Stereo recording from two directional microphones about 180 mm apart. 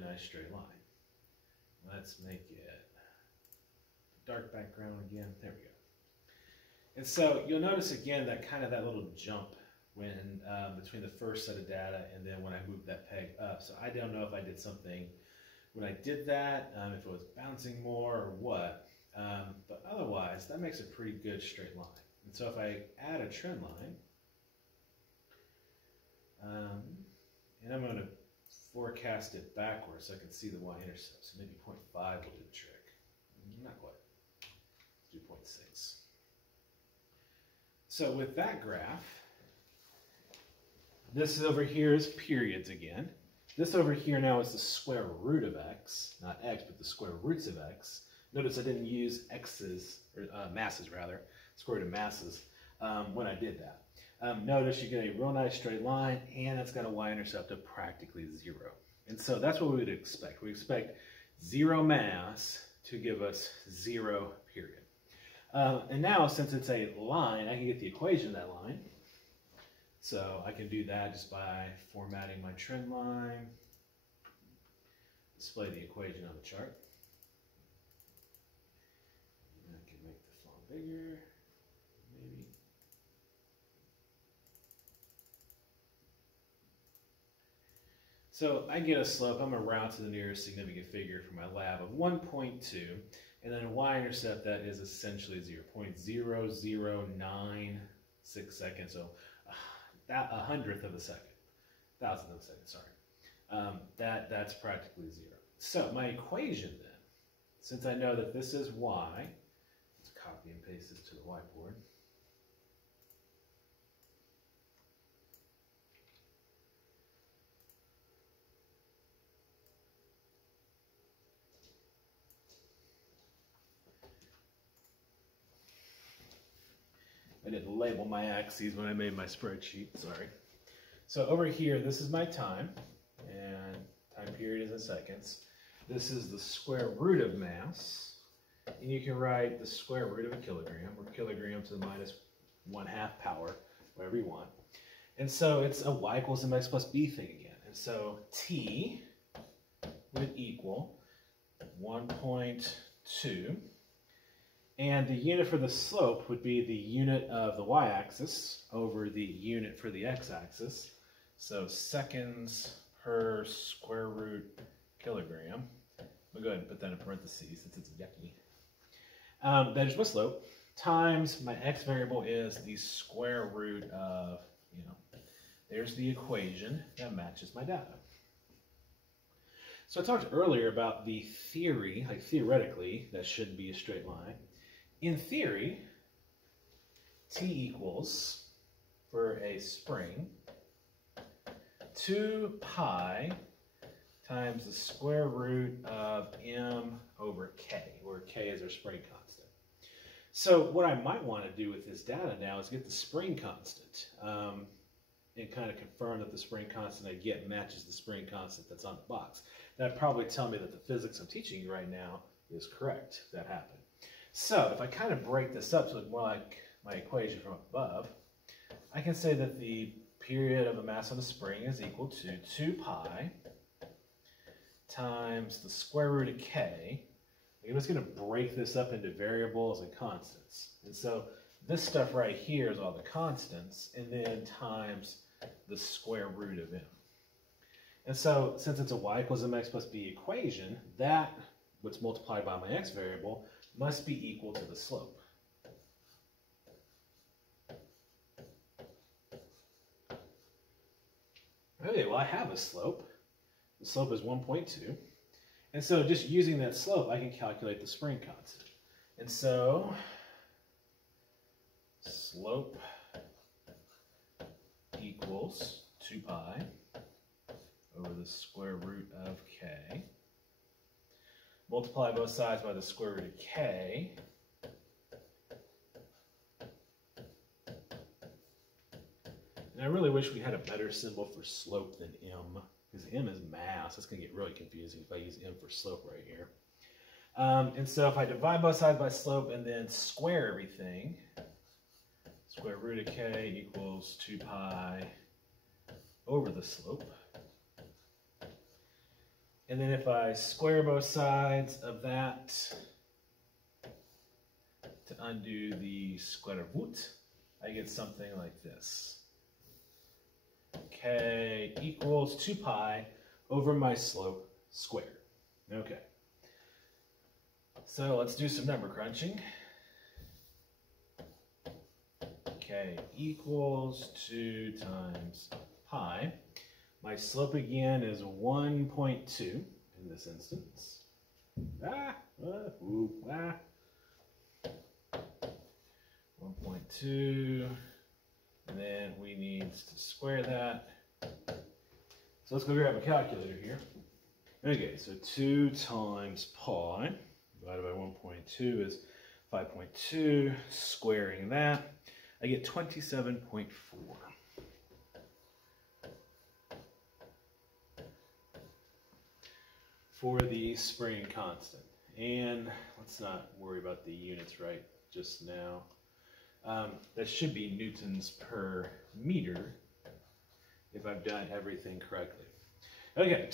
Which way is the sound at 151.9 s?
10° right (ahead or behind).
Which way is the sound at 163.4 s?
10° right (ahead or behind).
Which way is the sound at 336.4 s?
10° right (ahead or behind).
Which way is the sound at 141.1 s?
5° left (ahead or behind).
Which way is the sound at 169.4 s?
25° right (ahead or behind).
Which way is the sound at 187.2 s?
15° right (ahead or behind).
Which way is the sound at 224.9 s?
10° right (ahead or behind).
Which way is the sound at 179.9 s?
30° right (ahead or behind).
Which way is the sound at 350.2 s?
10° left (ahead or behind).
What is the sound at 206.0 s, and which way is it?
Speech, 30° right (ahead or behind).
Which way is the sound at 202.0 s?
30° right (ahead or behind).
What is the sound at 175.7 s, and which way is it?
Speech, 10° right (ahead or behind).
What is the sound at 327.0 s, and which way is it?
Speech, 15° right (ahead or behind).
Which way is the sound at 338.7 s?
10° right (ahead or behind).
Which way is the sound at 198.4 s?
25° right (ahead or behind).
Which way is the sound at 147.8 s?
15° right (ahead or behind).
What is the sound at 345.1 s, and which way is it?
Speech, 5° left (ahead or behind).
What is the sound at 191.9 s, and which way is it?
Speech, 15° right (ahead or behind).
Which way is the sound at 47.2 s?
20° left (ahead or behind).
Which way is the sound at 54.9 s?
20° left (ahead or behind).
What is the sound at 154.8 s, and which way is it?
Speech, 25° right (ahead or behind).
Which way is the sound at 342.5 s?
15° left (ahead or behind).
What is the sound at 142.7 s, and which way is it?
Speech, 5° right (ahead or behind).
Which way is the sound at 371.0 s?
5° right (ahead or behind).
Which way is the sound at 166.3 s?
10° right (ahead or behind).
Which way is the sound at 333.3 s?
10° right (ahead or behind).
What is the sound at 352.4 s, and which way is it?
Speech, 15° left (ahead or behind).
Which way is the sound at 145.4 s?
20° right (ahead or behind).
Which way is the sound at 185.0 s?
20° right (ahead or behind).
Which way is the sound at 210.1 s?
25° right (ahead or behind).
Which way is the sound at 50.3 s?
Centre (ahead or behind).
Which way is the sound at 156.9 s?
25° right (ahead or behind).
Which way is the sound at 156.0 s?
15° right (ahead or behind).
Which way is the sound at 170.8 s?
15° right (ahead or behind).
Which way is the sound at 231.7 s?
15° right (ahead or behind).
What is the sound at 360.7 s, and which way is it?
Speech, 20° right (ahead or behind).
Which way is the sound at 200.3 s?
30° right (ahead or behind).